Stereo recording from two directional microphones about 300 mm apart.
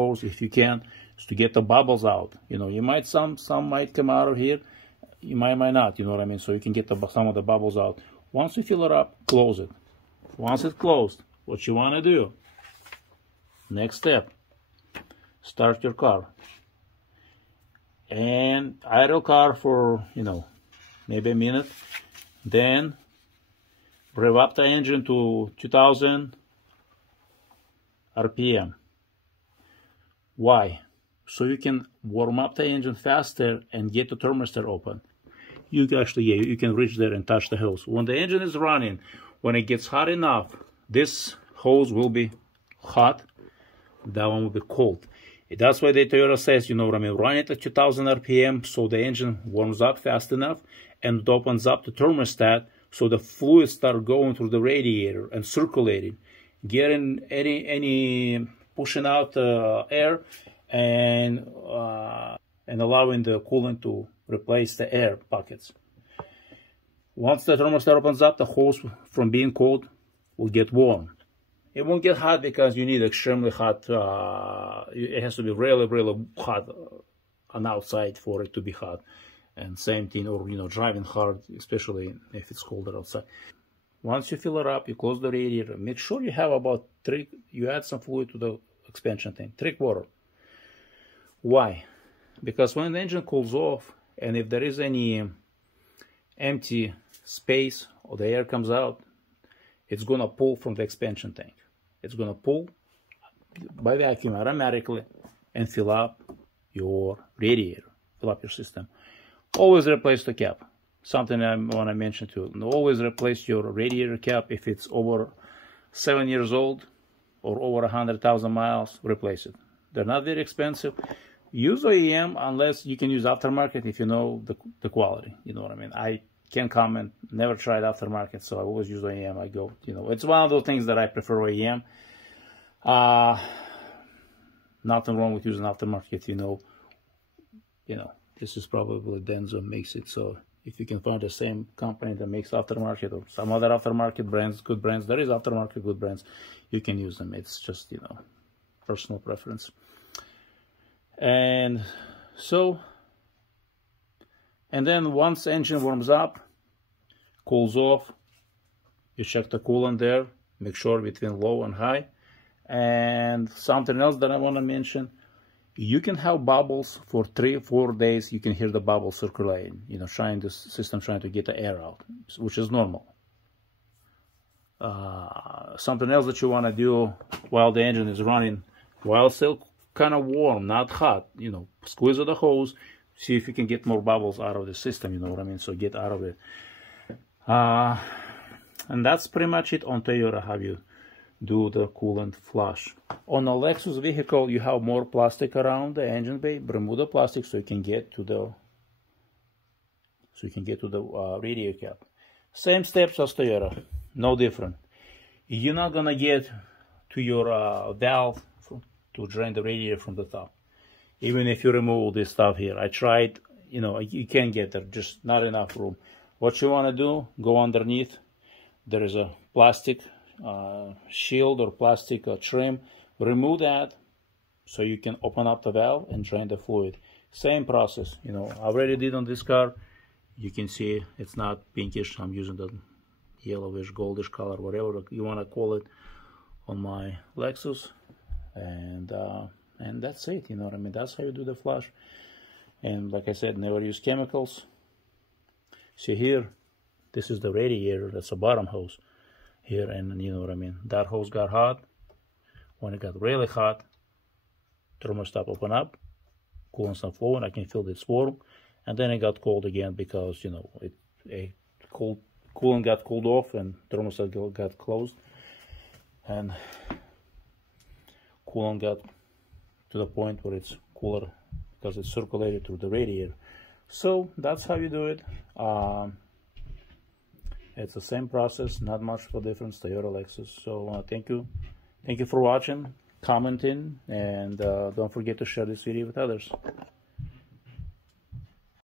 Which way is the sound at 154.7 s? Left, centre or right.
Centre.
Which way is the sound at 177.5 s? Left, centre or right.
Centre.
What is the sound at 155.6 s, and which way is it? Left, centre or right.
Speech, centre.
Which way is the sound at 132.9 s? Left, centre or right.
Centre.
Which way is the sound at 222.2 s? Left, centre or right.
Centre.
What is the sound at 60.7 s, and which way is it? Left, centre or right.
Speech, centre.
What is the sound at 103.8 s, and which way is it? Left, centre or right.
Speech, centre.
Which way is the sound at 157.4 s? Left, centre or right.
Centre.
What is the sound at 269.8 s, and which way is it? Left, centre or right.
Speech, centre.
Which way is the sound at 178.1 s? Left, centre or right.
Right.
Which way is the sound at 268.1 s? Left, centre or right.
Centre.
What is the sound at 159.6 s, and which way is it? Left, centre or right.
Speech, centre.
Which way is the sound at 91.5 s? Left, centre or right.
Centre.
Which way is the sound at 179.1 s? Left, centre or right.
Centre.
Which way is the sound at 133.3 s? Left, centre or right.
Centre.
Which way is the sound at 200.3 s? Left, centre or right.
Centre.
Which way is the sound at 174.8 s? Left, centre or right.
Centre.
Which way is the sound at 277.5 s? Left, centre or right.
Centre.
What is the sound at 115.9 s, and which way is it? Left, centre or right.
Speech, centre.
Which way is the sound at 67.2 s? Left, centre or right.
Centre.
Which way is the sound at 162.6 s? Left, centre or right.
Centre.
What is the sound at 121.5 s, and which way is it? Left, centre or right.
Speech, centre.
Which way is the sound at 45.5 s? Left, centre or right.
Centre.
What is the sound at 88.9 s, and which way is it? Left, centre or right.
Speech, centre.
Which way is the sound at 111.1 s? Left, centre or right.
Centre.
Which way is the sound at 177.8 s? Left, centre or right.
Centre.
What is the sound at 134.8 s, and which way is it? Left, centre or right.
Speech, centre.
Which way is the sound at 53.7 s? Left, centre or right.
Centre.